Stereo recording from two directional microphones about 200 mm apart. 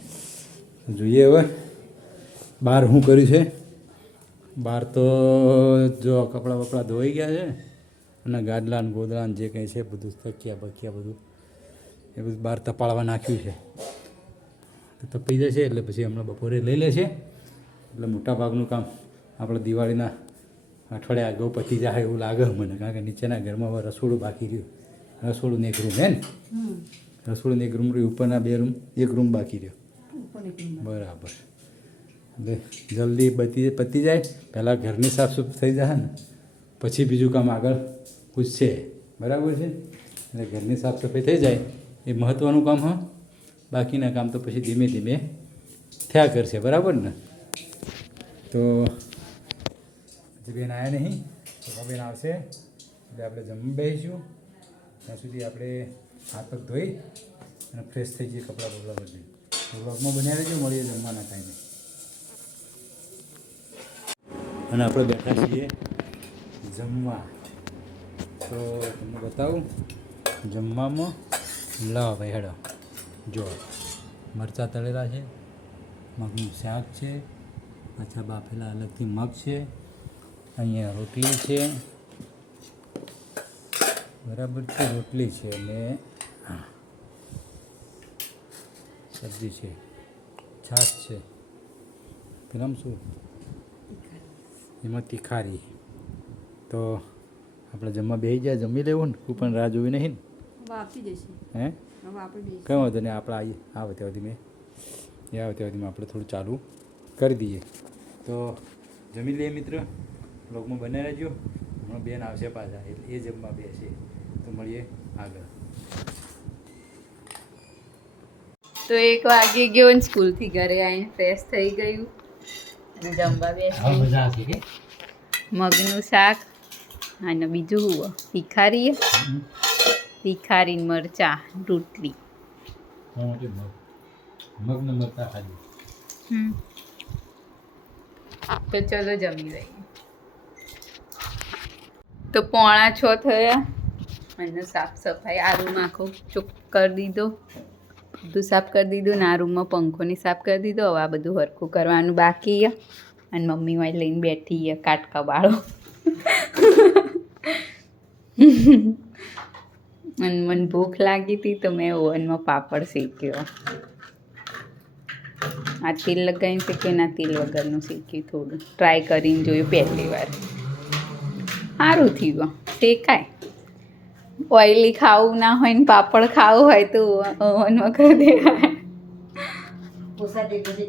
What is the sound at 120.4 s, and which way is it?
Speech, 25° right (ahead or behind).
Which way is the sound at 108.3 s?
10° right (ahead or behind).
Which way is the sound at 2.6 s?
10° left (ahead or behind).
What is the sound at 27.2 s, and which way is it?
A man's voice, 10° left (ahead or behind).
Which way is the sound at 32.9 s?
10° left (ahead or behind).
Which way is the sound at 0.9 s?
10° left (ahead or behind).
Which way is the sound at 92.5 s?
25° left (ahead or behind).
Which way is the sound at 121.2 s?
10° right (ahead or behind).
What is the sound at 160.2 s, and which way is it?
A woman's voice, 5° left (ahead or behind).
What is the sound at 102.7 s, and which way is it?
A man's voice, 5° left (ahead or behind).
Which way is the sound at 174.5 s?
5° right (ahead or behind).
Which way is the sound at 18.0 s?
15° left (ahead or behind).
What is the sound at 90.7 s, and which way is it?
A man's voice, 15° left (ahead or behind).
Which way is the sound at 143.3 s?
20° right (ahead or behind).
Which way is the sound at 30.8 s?
5° left (ahead or behind).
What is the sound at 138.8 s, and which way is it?
Speech, 10° right (ahead or behind).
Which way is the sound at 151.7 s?
20° left (ahead or behind).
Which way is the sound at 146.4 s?
5° right (ahead or behind).